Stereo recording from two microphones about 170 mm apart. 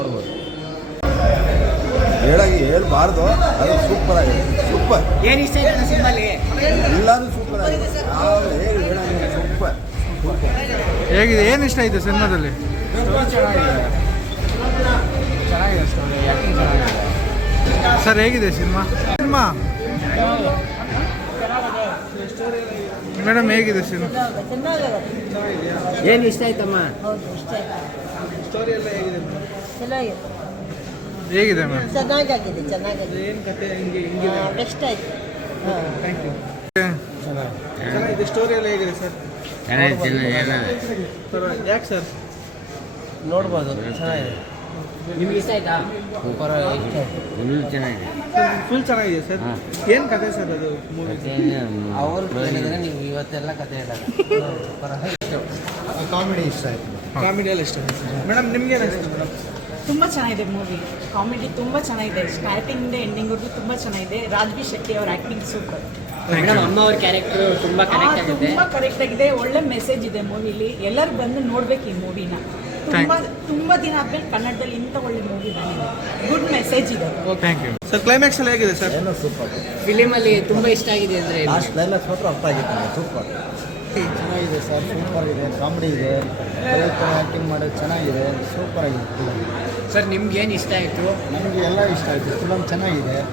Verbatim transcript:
ಹೇಳಾಗಿ ಹೇಳ್ಬಾರ್ದು, ಅದು ಸೂಪರ್ ಆಗಿದೆ. ಸೂಪರ್. ಏನು ಇಷ್ಟ ಆಯ್ತು ಸಿನಿಮಾಲಿ? ಎಲ್ಲರೂ ಸೂಪರ್ ಆಗಿದೆ. ನಾವು ಹೇಗೆ ಹೇಳಂಗಿಲ್ಲ, ಸೂಪರ್ ಸೂಪರ್. ಹೇಗಿದೆ? ಏನು ಇಷ್ಟ ಆಯಿತು ಸಿನಿಮಾದಲ್ಲಿ? ಚೆನ್ನಾಗಿದೆ ಚೆನ್ನಾಗಿದೆ ಸ್ಟೋರಿ, ಆ್ಯಕ್ಟಿಂಗ್ ಚೆನ್ನಾಗಿದೆ. ಸರ್ ಹೇಗಿದೆ ಸಿನಿಮಾ? ಸಿನಿಮಾ ಮೇಡಮ್ ಹೇಗಿದೆ ಸಿನಿಮಾ? ಏನು ಇಷ್ಟ ಆಯ್ತಮ್ಮ? ಸ್ಟೋರಿ ಎಲ್ಲ ಹೇಗಿದೆ ಮೇಡಮ್? ಚೆನ್ನಾಗಿದೆ. ಹೇಗಿದೆ ಮ್ಯಾಮ್? ಚೆನ್ನಾಗಾಗಿದೆ ಚೆನ್ನಾಗಿದೆ. ಏನು ಕತೆ ಹಿಂಗೆ ಹಿಂಗೆ ಬೆಸ್ಟ್ ಆಯ್ತು. ಹಾಂ ಥ್ಯಾಂಕ್ ಯು. ಚೆನ್ನಾಗಿದೆ. ಸ್ಟೋರಿ ಎಲ್ಲ ಹೇಗಿದೆ ಸರ್? ಯಾಕೆ ಸರ್? ನೋಡ್ಬೋದು, ಚೆನ್ನಾಗಿದೆ. ನಿಮ್ಗೆ ಇಷ್ಟ ಆಯ್ತಾ? ಪರವಾಗಿಲ್ಲ, ಫುಲ್ ಚೆನ್ನಾಗಿದೆ. ಫುಲ್ ಚೆನ್ನಾಗಿದೆ ಸರ್. ಏನು ಕತೆ ಸರ್ ಅದು ಮೂವಿ? ಅವರು ಹೇಳಿದ್ರೆ ನೀವು ಇವತ್ತೆಲ್ಲ ಕತೆ ಹೇಳಲ್ಲ. ಕಾಮಿಡಿ ಇಷ್ಟ ಆಯಿತು. ಕಾಮಿಡಿ ಎಲ್ಲ ಇಷ್ಟ ಆಯಿತು ಮೇಡಮ್. ನಿಮ್ಗೆ ಏನಿಸ್ತು ಮೇಡಮ್? ತುಂಬ ಚೆನ್ನಾಗಿದೆ ಮೂವಿ. ಕಾಮಿಡಿ ತುಂಬ ಚೆನ್ನಾಗಿದೆ. ಸ್ಟಾರ್ಟಿಂಗಿಂದ ಎಂಡಿಂಗ್ವರೆಗೂ ತುಂಬ ಚೆನ್ನಾಗಿದೆ. ರಾಜ್ಬಿ ಶೆಟ್ಟಿ ಅವ್ರ ಆ್ಯಕ್ಟಿಂಗ್ ಸೂಪರ್. ಮೇಡಮ್ ಅಮ್ಮ ಅವ್ರ ಕ್ಯಾರೆಕ್ಟರ್ ತುಂಬ ಕರೆಕ್ಟ್ ಆಗಿದೆ. ತುಂಬ ಕರೆಕ್ಟ್ ಆಗಿದೆ. ಒಳ್ಳೆ ಮೆಸೇಜ್ ಇದೆ ಮೂವಿಲಿ. ಎಲ್ಲರೂ ಬಂದು ನೋಡ್ಬೇಕು ಈ ಮೂವಿನ. ತುಂಬ ತುಂಬ ದಿನ ಆದ್ಮೇಲೆ ಕನ್ನಡದಲ್ಲಿ ಇಂಥ ಒಳ್ಳೆ ಮೂವಿ ಬಂದಿದೆ. ಗುಡ್ ಮೆಸೇಜ್ ಇದೆ. Thank you sir. ಕ್ಲೈಮ್ಯಾಕ್ಸ್ ಎಲ್ಲ ಹೇಗಿದೆ ಸರ್? ಏನೋ ಸೂಪರ್. ಫಿಲಿಮಲ್ಲಿ ತುಂಬ ಇಷ್ಟ ಆಗಿದೆ ಅಂದರೆ ಲಾಸ್ಟ್ ಕ್ಲೈಮ್ಯಾಕ್ಸ್ ಮಾತ್ರ ಅರ್ಥ ಆಗಿತ್ತು. ಸೂಪರ್ ಚೆನ್ನಾಗಿದೆ ಸರ್. ಸೂಪರ್ ಇದೆ. ಕಾಮಿಡಿ ಇದೆ. ಆ್ಯಕ್ಟಿಂಗ್ ಮಾಡೋದು ಚೆನ್ನಾಗಿದೆ. ಸೂಪರ್ ಆಗಿದೆ ಸರ್. ನಿಮ್ಗೆ ಏನು ಇಷ್ಟ ಆಯಿತು? ನಮಗೆ ಎಲ್ಲ ಇಷ್ಟ ಆಯಿತು. ಫಿಲಮ್ ಚೆನ್ನಾಗಿದೆ.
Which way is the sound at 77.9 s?
40° right (ahead or behind).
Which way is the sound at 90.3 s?
5° right (ahead or behind).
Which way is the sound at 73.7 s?
40° right (ahead or behind).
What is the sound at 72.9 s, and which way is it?
A woman's voice, centre (ahead or behind).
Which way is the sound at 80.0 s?
70° right (ahead or behind).